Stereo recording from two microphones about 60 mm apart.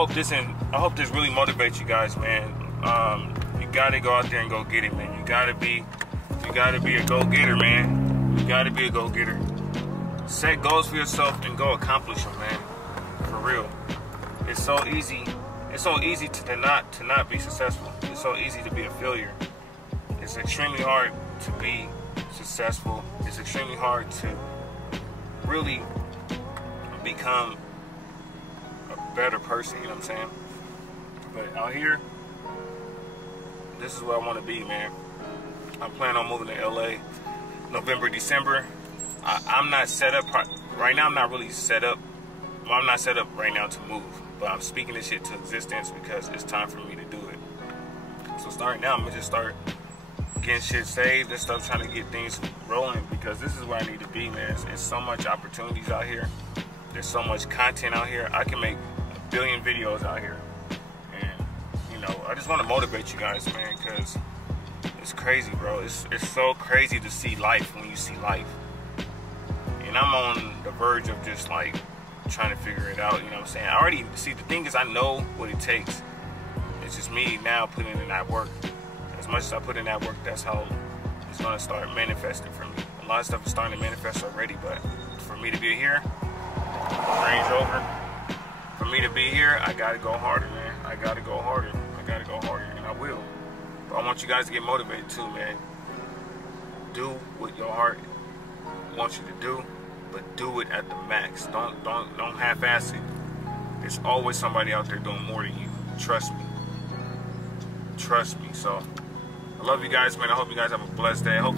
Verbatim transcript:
hope this and I hope this really motivates you guys, man. Um, you gotta go out there and go get it, man. You gotta be, you gotta be a go-getter, man. You gotta be a go-getter. Set goals for yourself and go accomplish them, man. For real. It's so easy. It's so easy to, to not to not be successful. It's so easy to be a failure. It's extremely hard to be successful. It's extremely hard to really become a better person, you know what I'm saying? But out here, this is where I want to be, man. I'm planning on moving to L A November, December. I, I'm not set up right now. I'm not really set up. Well, I'm not set up right now to move, but I'm speaking this shit to existence because it's time for me to do it. So starting now, I'm gonna just start getting shit saved and stuff, trying to get things rolling, because this is where I need to be, man. There's so much opportunities out here. There's so much content out here. I can make a billion videos out here. And, you know, I just want to motivate you guys, man, because it's crazy, bro. It's, it's so crazy to see life when you see life. And I'm on the verge of just, like, trying to figure it out, you know what I'm saying? I already, see, the thing is, I know what it takes. It's just me now putting in that work. As much as I put in that work, that's how it's going to start manifesting for me. A lot of stuff is starting to manifest already, but for me to be here, Range Rover, for me to be here, I got to go harder, man. I got to go harder. I got to go harder, and I will. But I want you guys to get motivated too, man. Do what your heart wants you to do, but do it at the max. Don't, don't, don't half-ass it. There's always somebody out there doing more than you. Trust me. Trust me. So I love you guys, man. I hope you guys have a blessed day. I hope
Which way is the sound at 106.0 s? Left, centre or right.
Centre.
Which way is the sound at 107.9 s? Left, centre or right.
Centre.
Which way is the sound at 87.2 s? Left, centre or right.
Centre.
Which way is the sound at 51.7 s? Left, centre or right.
Centre.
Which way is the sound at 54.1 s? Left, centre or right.
Centre.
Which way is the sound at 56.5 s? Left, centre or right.
Centre.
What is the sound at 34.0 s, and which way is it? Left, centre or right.
Speech, right.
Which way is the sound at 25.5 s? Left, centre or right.
Centre.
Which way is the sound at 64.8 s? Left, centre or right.
Centre.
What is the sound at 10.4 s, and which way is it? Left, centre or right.
Speech, centre.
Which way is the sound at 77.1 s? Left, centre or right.
Centre.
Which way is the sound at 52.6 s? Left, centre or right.
Right.